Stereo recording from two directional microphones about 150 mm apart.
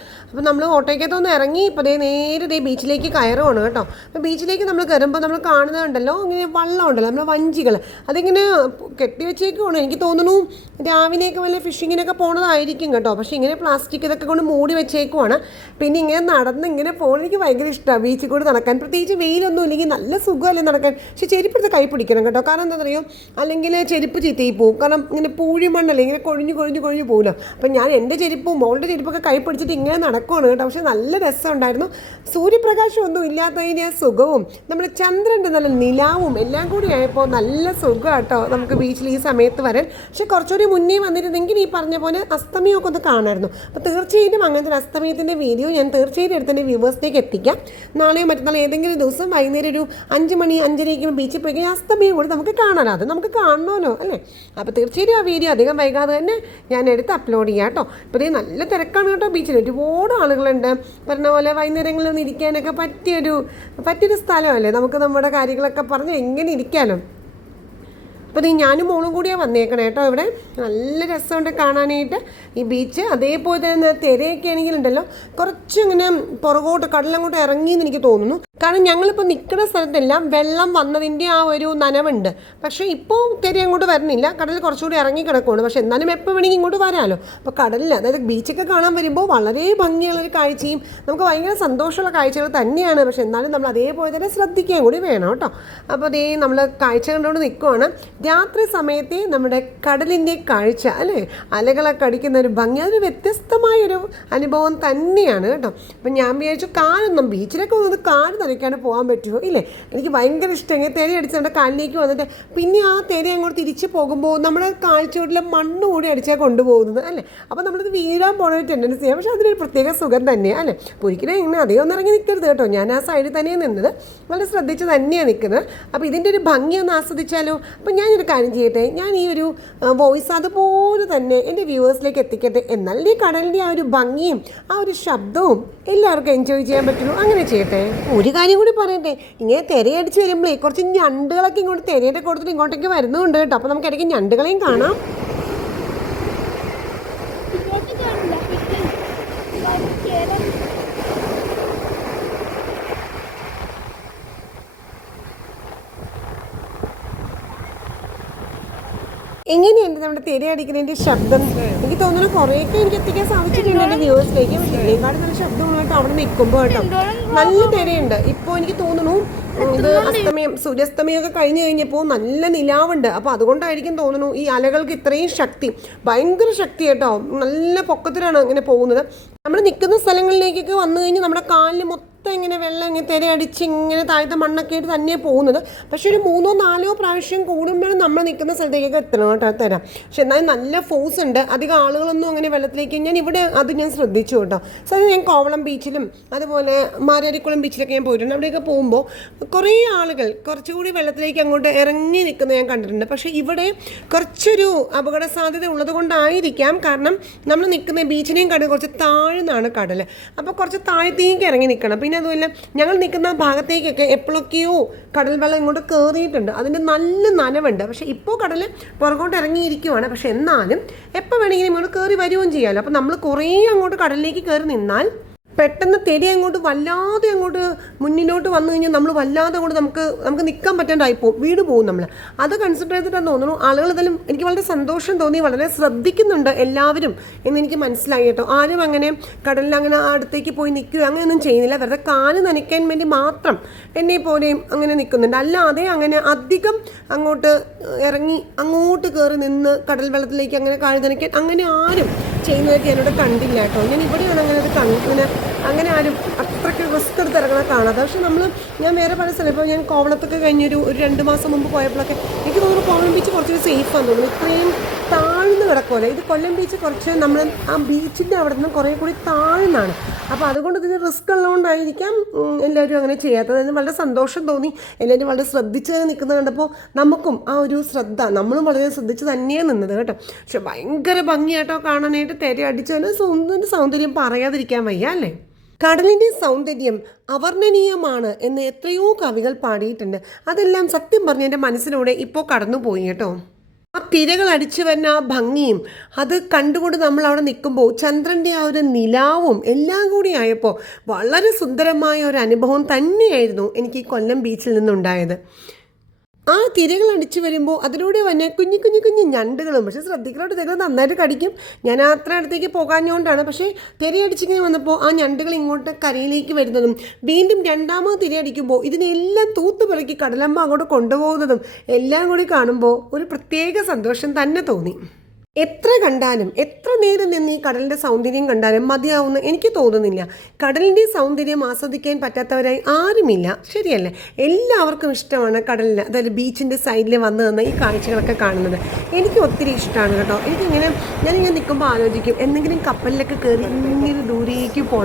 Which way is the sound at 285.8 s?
15° right (ahead or behind).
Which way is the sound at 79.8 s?
40° right (ahead or behind).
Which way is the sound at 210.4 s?
25° right (ahead or behind).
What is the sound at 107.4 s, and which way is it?
A woman's voice, 35° right (ahead or behind).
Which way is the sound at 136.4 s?
10° right (ahead or behind).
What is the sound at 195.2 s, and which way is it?
A woman's voice, 35° right (ahead or behind).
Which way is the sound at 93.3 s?
45° right (ahead or behind).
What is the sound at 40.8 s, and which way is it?
A woman's voice, 35° right (ahead or behind).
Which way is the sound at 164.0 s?
35° right (ahead or behind).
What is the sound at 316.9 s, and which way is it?
A woman's voice, 45° right (ahead or behind).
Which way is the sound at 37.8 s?
10° right (ahead or behind).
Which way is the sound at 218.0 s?
5° left (ahead or behind).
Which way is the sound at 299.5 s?
25° right (ahead or behind).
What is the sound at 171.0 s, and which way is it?
A woman's voice, 15° right (ahead or behind).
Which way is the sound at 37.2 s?
35° right (ahead or behind).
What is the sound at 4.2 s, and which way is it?
A woman's voice, centre (ahead or behind).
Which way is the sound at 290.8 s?
30° right (ahead or behind).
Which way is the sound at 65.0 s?
35° right (ahead or behind).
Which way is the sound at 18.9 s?
55° right (ahead or behind).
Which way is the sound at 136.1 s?
40° right (ahead or behind).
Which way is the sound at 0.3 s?
25° right (ahead or behind).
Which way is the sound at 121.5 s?
15° right (ahead or behind).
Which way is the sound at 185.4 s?
45° right (ahead or behind).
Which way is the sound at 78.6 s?
Centre (ahead or behind).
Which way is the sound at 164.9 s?
55° right (ahead or behind).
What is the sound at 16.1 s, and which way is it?
A woman's voice, 35° right (ahead or behind).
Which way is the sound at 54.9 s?
10° right (ahead or behind).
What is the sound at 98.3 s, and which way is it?
A woman's voice, 40° right (ahead or behind).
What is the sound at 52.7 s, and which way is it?
A woman's voice, 35° right (ahead or behind).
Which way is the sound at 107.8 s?
50° right (ahead or behind).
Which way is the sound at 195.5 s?
50° right (ahead or behind).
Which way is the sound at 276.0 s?
20° right (ahead or behind).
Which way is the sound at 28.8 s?
50° right (ahead or behind).